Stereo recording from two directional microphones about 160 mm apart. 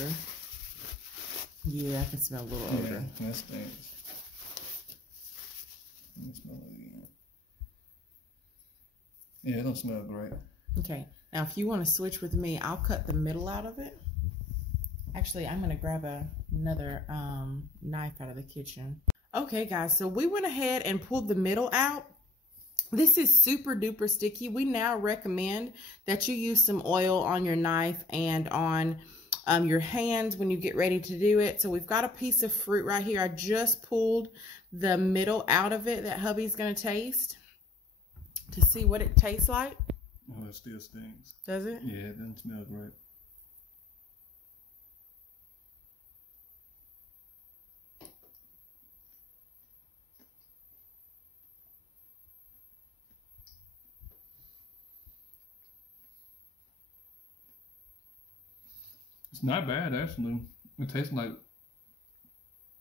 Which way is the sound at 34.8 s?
20° right (ahead or behind).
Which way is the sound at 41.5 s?
5° right (ahead or behind).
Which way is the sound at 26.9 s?
20° right (ahead or behind).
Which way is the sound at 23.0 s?
20° right (ahead or behind).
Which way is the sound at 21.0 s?
Centre (ahead or behind).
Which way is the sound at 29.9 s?
10° right (ahead or behind).